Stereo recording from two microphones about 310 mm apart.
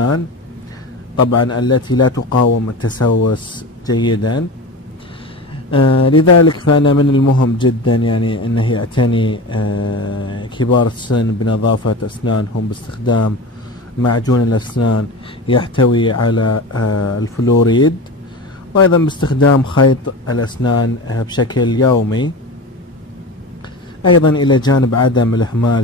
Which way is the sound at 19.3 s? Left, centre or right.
Left.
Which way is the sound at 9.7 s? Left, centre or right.
Left.